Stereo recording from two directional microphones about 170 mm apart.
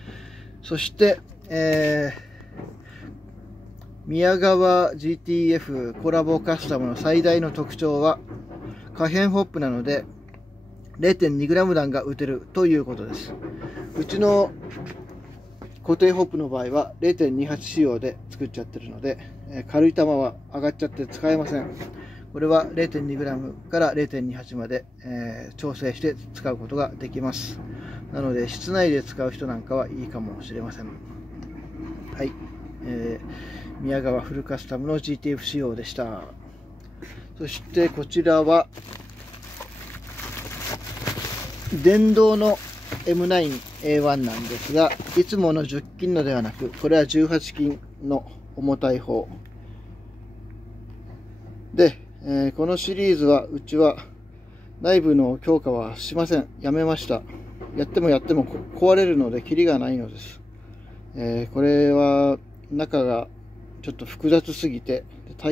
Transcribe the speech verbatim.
そして、えー、宮川 ジーティーエフ コラボカスタムの最大の特徴は可変ホップなので れいてんにグラム 弾が打てるということです。うちの固定ホップの場合は れいてんにはち 仕様で作っちゃってるので、軽い球は上がっちゃって使えません。これは れいてんにグラム から れいてんにはち まで、えー、調整して使うことができます。なので室内で使う人なんかはいいかもしれません。はい、えー、宮川フルカスタムの ジーティーエフ 仕様でした。そしてこちらは電動の エムナインエーワン なんですが、いつものじゅっきんのではなく、これはじゅうはちきんの重たい方で、えー、このシリーズはうちは内部の強化はしません。やめました。やってもやっても壊れるのでキリがないのです。えー、これは中がちょっと複雑すぎて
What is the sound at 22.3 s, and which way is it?
A man's voice, centre (ahead or behind).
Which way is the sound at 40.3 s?
15° left (ahead or behind).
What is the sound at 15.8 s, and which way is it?
Speech, 5° right (ahead or behind).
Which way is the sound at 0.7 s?
Centre (ahead or behind).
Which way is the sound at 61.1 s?
5° left (ahead or behind).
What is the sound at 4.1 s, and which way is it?
Speech, centre (ahead or behind).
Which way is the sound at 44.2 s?
15° left (ahead or behind).